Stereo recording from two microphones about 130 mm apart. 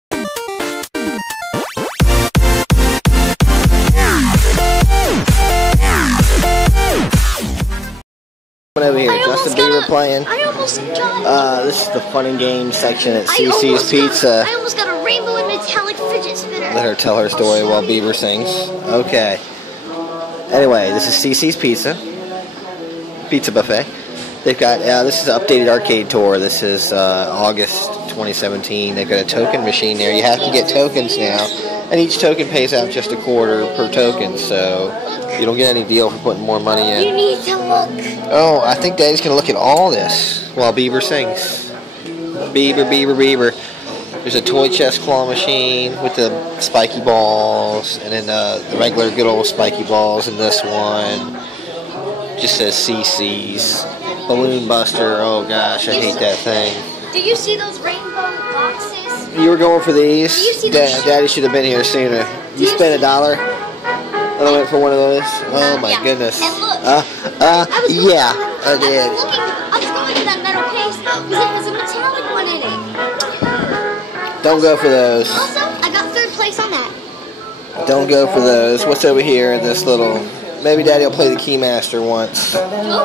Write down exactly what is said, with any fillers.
Over here, Justin Bieber playing. I almost got uh, this is the fun and games section at C C's Pizza. I almost got a rainbow and metallic fidget spinner. Let her tell her story while Bieber sings. Okay. Anyway, this is C C's Pizza. Pizza buffet. They've got, uh, this is an updated arcade tour. This is uh, August twenty seventeen. They've got a token machine there. You have to get tokens now. And each token pays out just a quarter per token, so you don't get any deal for putting more money in. You need to look. Oh, I think Daddy's going to look at all this while Bieber sings. Bieber, Bieber, Bieber. There's a toy chest claw machine with the spiky balls, and then uh, the regular good old spiky balls in this one. Just says C C's. Balloon Buster, oh gosh, I hate that thing. Did you see those rainbow boxes? You were going for these? Dad, Daddy should have been here sooner. You spent a dollar? I went for one of those? Oh my yeah. goodness. And look, uh, uh, I yeah, I did. I was, looking, I was going for that metal case because it has a metallic one in it. Don't go for those. Also, I got third place on that. Don't go for those. What's over here in this little... Maybe Daddy will play the Keymaster once.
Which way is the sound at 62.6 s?
25° left (ahead or behind).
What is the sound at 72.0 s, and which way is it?
Chatter, 30° right (ahead or behind).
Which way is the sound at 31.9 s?
5° left (ahead or behind).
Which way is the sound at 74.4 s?
35° left (ahead or behind).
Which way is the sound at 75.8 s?
40° right (ahead or behind).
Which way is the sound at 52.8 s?
5° left (ahead or behind).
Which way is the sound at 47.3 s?
10° left (ahead or behind).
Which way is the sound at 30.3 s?
70° right (ahead or behind).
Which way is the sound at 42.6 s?
10° left (ahead or behind).